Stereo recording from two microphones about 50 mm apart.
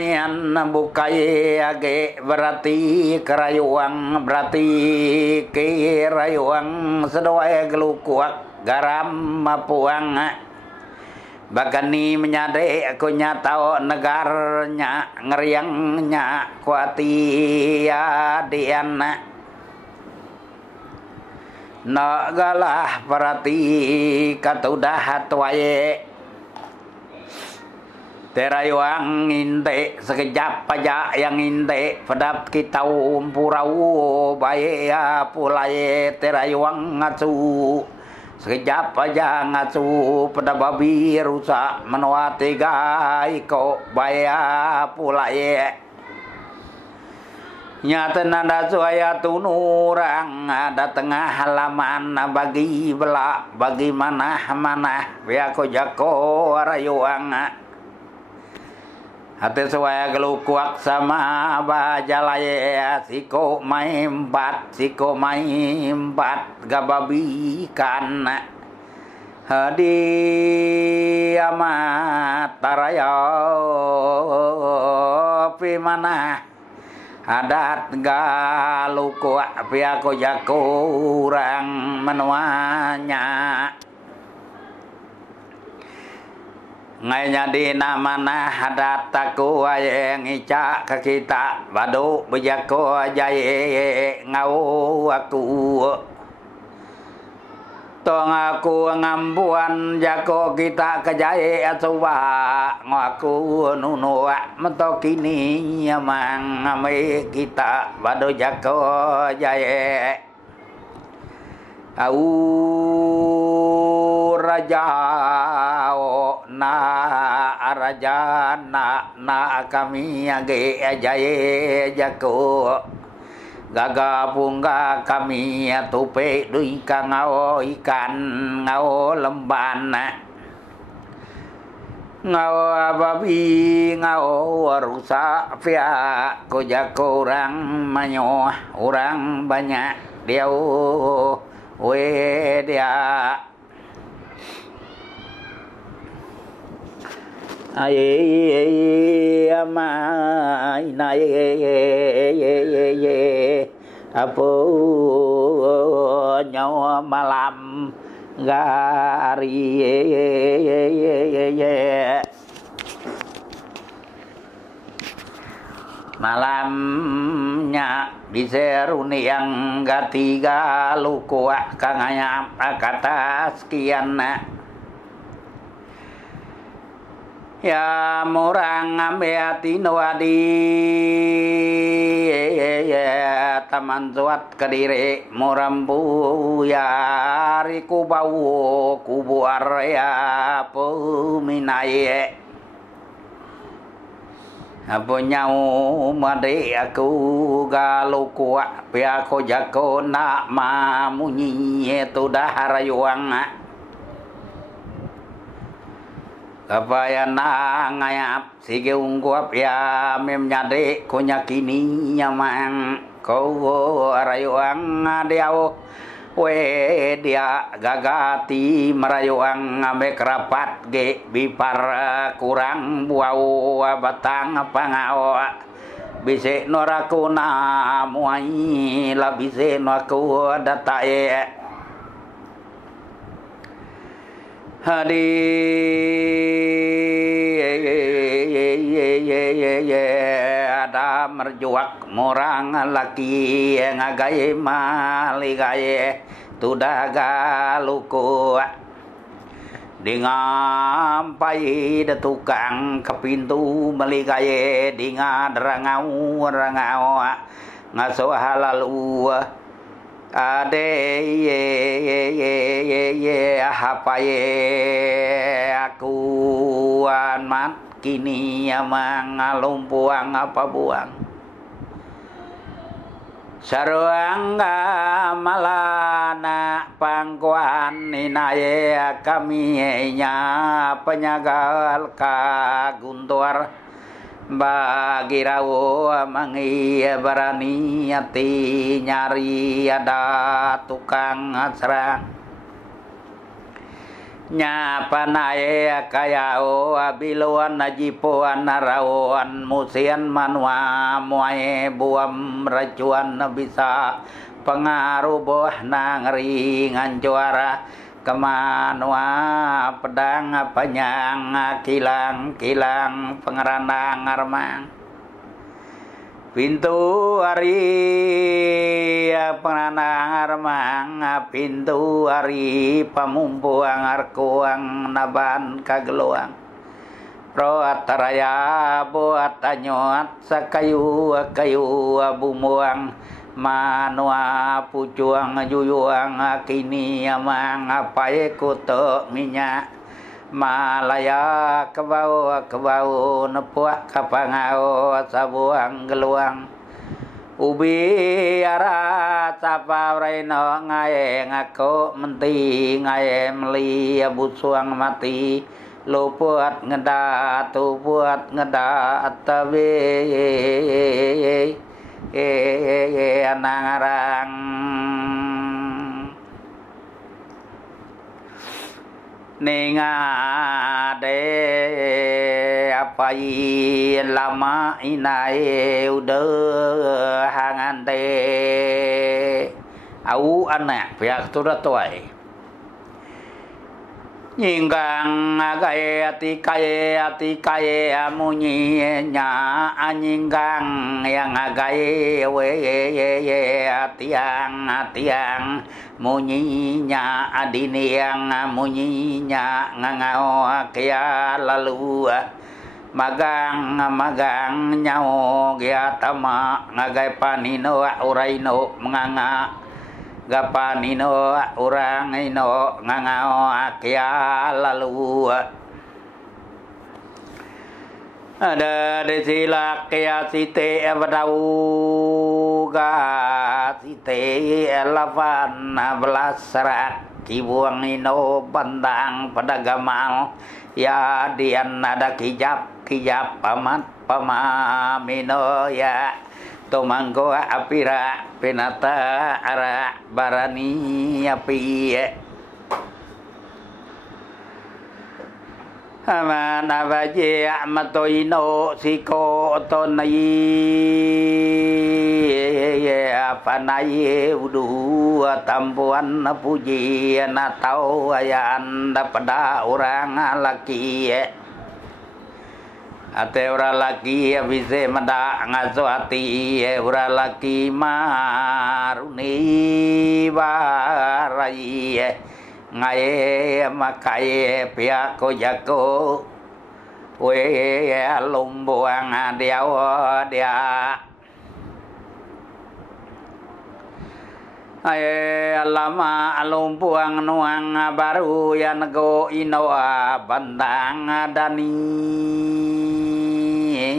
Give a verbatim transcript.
Yan bukai age berarti kerayuang berarti kerayuang sedoai gelukuak garam mapuang bagani menyade aku nyatau negarnya ngeriangnya kuati adiana nagalah berarti katudah tuaye terayuang inte sekejap aja yang inte pedap kita umpurau baye ya pulaye terayuang ngacu sekejap aja ngacu pedap babi rusak menua tiga iko baye ya pulaye nyata nanda suaya tunurang ada tengah halaman bagi belak bagi mana mana biako jako rayuang hati suaya gelukuak sama bajalaya siko maimbat siko maimbat gababi kan hadi amat tarayo pimana adat galukuak piako jako urang menuanya ngay di nama nah hadat taku ayeng ica ke kita badu bejako jaye ngau aku tong aku ngambuan jako kita ke jaye atuwa ngaku nunua mentokini amang ame kita badu jako jaye au raja na raja na na kami age ajaye jako gaga punga kami tupe dui kangao ikan ngao lemban ngao babi ngao rusa pia ko jako orang manyo orang banyak dia we dia ay amai na ye ye ye ye ye apo nyawa malam gari ye ye ye ye ye malamnya diseruni yang ketiga lukuak kanganya kata sekian ya murang ambe tino adi taman suat kediri murambu ya riku bau kubuar ya peminai apa nyau made aku galukuak piako jako nak mamunyi itu dah rayuang kapaya na ngayap sige ungguap ya mem nyade ko nyakini nyamang ko rayuang diao we dia gagati merayuang ambe kerapat ge bipar kurang buau batang pangao bise norakuna muai la bise noku datae hadi ada merjuak morang laki ngagai maligaye tudaga luku dingampai de tukang ke pintu maligaye dinga derangau rangau ngaso halalu ade ye ye ye ye ye apa ye aku amat kini amang alumpuang apa buang sarangga malana pangkuan ninaye kami nya penyagal kaguntuar bagi rawo mangi barani ati nyari ada tukang serang nyapa nae kayao abiluan najipuan narawan musian manwa muae buam racuan bisa pengaruh boh nangri nganjuara kemanwa pedang panjang kilang-kilang pengerandang armang pintu ari pengerandang armang pintu ari pamumpuang arkuang naban kageluang proataraya buat anyot sakayu kayu bumuang manua pucuang juyuang kini amang apa ikuto minyak malaya kebau kebau nepuak kapangau sabuang geluang ubi ara sapa reno ngae ngako menti ngae meli busuang mati luput ngedat tubuat ngedat tabe eh anang-arang ningade apa lama inai udah hangante au anak pihak sudah tuai nyinggang agae ati kae ati kae amunyi nya anyinggang yang agae we atiang atiang munyi nya adini yang munyi nya ngangao kaya lalu magang magang nyao gya tama ngagai panino uraino menganga gapanino urang ino ngangao akia lalu ada desila kaya site badau ga site lapan belas serak kibuang ino bandang pada gamal ya dian ada kijap kijap pamat pamamino ya tomanggo apira penata ara barani api amana baje amatoino siko tonai apa nai udu tampuan puji natau ayan pada orang laki ate ora laki bisa menda ngaso ati ora laki maruni barai ngae makai pihak ko jako we lumbuang dia dia ae lama lumpuang nuang baru yang go inoa bandang dani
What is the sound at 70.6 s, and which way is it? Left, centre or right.
Mantra, centre.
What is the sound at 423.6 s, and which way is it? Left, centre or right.
A man's voice, left.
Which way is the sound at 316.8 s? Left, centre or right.
Centre.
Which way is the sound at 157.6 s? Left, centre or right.
Centre.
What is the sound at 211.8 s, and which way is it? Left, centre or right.
Speech, centre.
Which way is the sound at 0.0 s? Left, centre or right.
Centre.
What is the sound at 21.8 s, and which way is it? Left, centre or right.
Speech, centre.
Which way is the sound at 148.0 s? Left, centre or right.
Centre.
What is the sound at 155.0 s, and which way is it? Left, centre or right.
Mantra, right.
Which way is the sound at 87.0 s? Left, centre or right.
Centre.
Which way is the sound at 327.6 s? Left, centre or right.
Centre.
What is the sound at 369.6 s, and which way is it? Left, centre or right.
Mantra, left.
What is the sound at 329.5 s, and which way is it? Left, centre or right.
Mantra, centre.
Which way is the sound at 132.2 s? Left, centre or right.
Right.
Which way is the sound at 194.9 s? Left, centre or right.
Centre.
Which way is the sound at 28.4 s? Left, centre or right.
Centre.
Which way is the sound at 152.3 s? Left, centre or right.
Centre.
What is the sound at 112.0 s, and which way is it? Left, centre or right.
Mantra, centre.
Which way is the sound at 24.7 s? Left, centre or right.
Centre.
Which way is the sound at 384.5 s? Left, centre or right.
Centre.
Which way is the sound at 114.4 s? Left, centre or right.
Centre.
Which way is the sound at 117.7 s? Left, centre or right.
Centre.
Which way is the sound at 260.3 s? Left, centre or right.
Centre.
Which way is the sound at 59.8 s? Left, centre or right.
Right.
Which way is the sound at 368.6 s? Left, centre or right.
Left.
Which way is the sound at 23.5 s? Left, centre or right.
Centre.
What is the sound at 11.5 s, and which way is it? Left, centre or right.
Speech, centre.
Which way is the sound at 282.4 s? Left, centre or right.
Centre.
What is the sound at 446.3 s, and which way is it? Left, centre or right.
A man's voice, left.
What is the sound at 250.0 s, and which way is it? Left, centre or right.
Mantra, centre.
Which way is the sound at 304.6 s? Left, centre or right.
Centre.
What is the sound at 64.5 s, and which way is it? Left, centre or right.
Mantra, centre.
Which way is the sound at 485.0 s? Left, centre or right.
Centre.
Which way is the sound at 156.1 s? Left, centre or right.
Centre.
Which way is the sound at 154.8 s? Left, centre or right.
Centre.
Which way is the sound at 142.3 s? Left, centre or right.
Right.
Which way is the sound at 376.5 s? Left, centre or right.
Left.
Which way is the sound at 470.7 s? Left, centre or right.
Centre.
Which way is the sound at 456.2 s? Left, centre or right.
Centre.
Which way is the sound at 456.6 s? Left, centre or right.
Left.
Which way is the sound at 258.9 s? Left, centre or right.
Centre.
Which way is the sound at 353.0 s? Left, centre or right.
Centre.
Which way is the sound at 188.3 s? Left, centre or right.
Centre.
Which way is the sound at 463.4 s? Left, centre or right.
Centre.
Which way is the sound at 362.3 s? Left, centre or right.
Centre.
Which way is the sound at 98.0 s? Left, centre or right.
Centre.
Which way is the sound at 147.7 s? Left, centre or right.
Right.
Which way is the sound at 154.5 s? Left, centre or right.
Centre.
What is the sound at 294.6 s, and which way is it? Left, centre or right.
Mantra, centre.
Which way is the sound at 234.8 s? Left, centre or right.
Centre.